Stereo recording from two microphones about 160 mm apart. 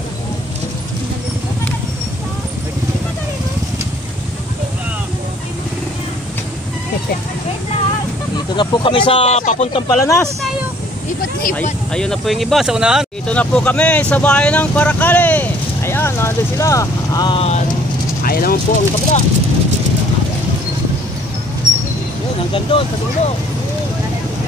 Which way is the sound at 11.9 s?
5° left (ahead or behind).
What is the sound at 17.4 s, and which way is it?
Vehicle, 45° left (ahead or behind).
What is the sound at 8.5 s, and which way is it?
Speech, 35° left (ahead or behind).